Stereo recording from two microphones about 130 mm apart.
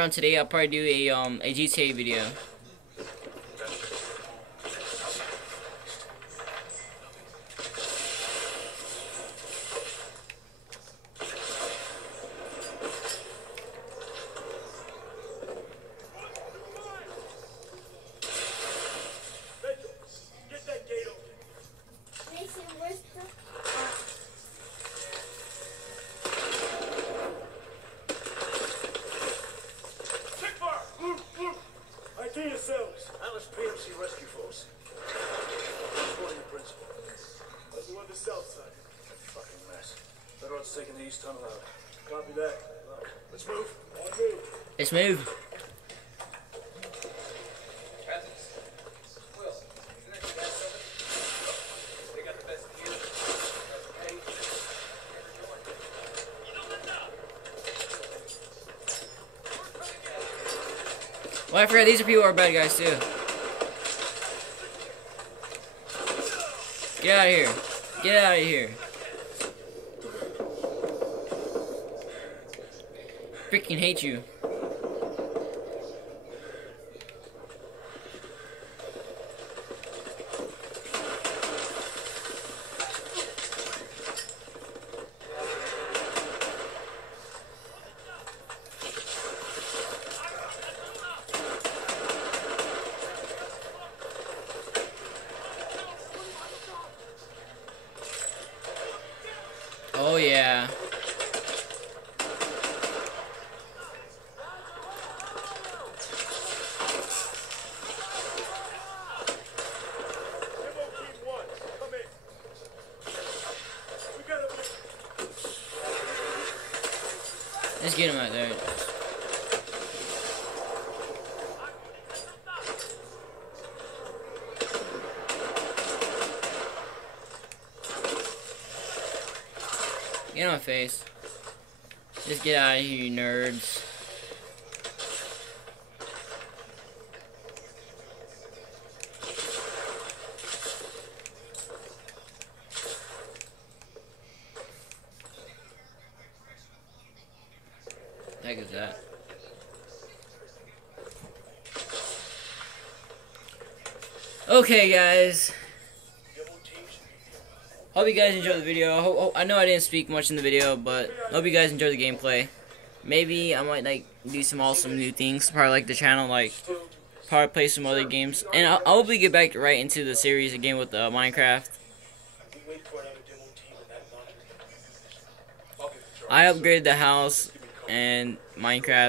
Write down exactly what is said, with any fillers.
Today I'll probably do a um a G T A video. Alice P M C Rescue Force. Reporting the principal. Let's go on the south side. Fucking mess. Better odds taking the east tunnel out. Copy that. Look, let's move. On move. Let's move. Well, I forgot these are people who are bad guys too. Get out of here. Get out of here. Freaking hate you. Oh yeah. Let's get him out there. Get on my face. Just get out of here, you nerds. The heck is that? Okay, guys. Hope you guys enjoyed the video. Hope, hope, I know I didn't speak much in the video, but hope you guys enjoyed the gameplay. Maybe I might like do some awesome new things. Probably like the channel, like probably play some other games, and I'll, I'll hopefully get back right into the series again with uh, Minecraft. I upgraded the house and Minecraft.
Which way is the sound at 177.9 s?
60° right (ahead or behind).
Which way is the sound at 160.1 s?
75° right (ahead or behind).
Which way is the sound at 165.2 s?
60° right (ahead or behind).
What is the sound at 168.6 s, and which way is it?
Speech, 75° right (ahead or behind).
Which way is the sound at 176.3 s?
70° right (ahead or behind).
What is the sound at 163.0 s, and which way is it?
Speech, 60° right (ahead or behind).